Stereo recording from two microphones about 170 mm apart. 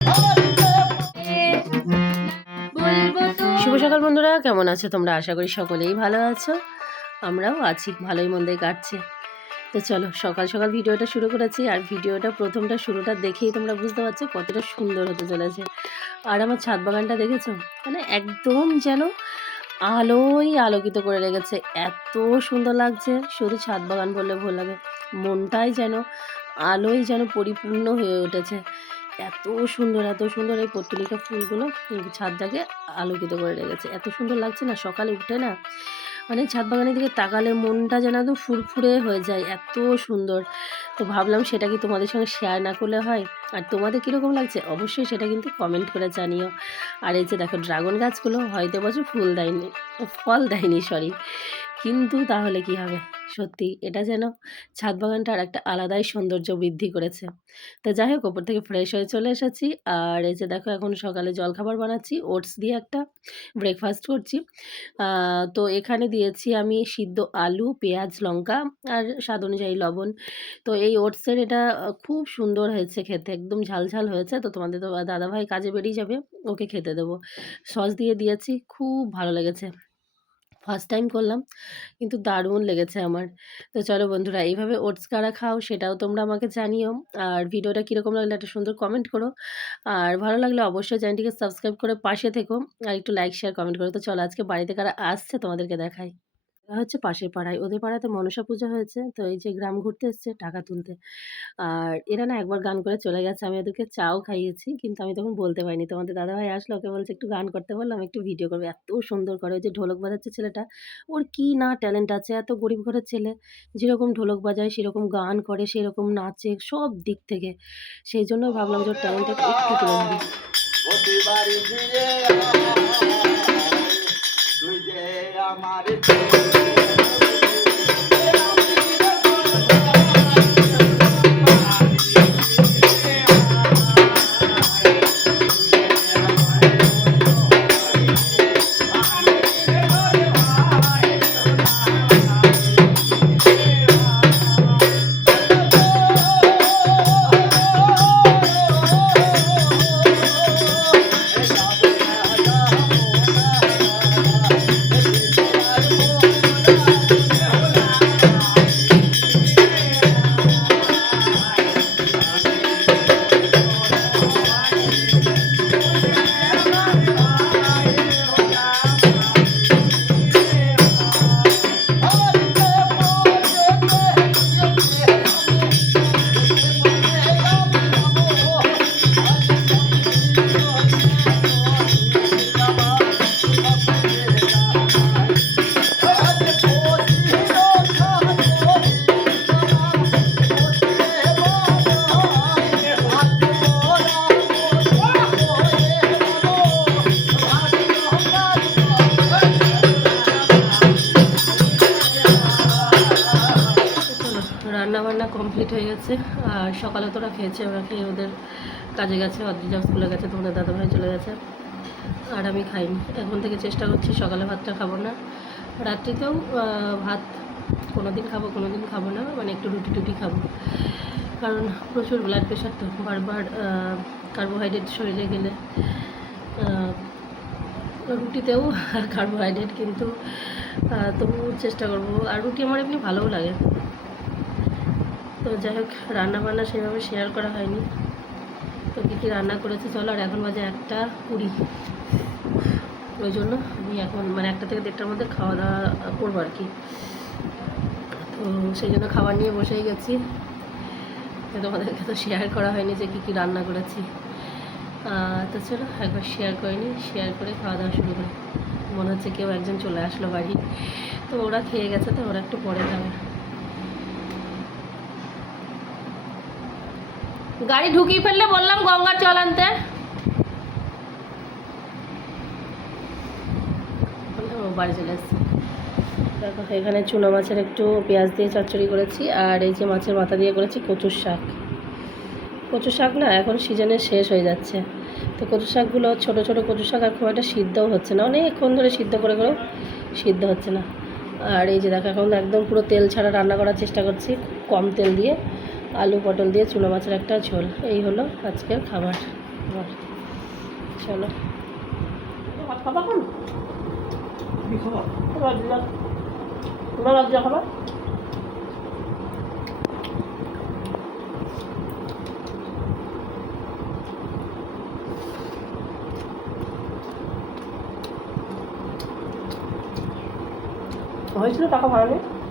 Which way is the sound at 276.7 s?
10° right (ahead or behind).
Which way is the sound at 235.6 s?
5° left (ahead or behind).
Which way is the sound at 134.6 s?
Centre (ahead or behind).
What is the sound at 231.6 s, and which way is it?
A woman's voice, 5° left (ahead or behind).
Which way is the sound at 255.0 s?
Centre (ahead or behind).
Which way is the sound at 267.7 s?
10° left (ahead or behind).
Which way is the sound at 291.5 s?
15° right (ahead or behind).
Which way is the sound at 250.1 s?
15° left (ahead or behind).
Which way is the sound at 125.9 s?
5° left (ahead or behind).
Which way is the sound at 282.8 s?
20° right (ahead or behind).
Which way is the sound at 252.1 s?
Centre (ahead or behind).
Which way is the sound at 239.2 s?
5° left (ahead or behind).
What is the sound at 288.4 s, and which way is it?
A woman's voice, 20° right (ahead or behind).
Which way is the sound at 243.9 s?
5° left (ahead or behind).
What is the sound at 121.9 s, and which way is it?
Music, centre (ahead or behind).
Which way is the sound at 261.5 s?
Centre (ahead or behind).